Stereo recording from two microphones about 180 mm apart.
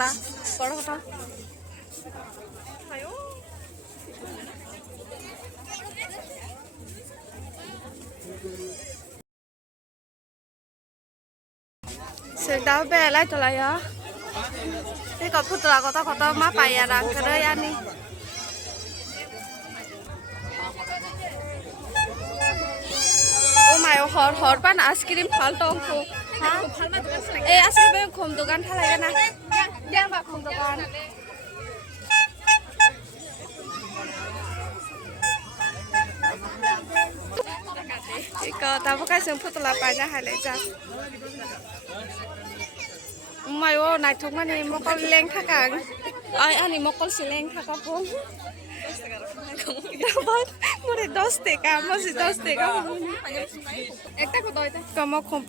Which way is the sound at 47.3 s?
35° left (ahead or behind).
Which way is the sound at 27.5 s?
30° left (ahead or behind).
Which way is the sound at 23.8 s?
15° left (ahead or behind).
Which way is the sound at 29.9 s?
10° left (ahead or behind).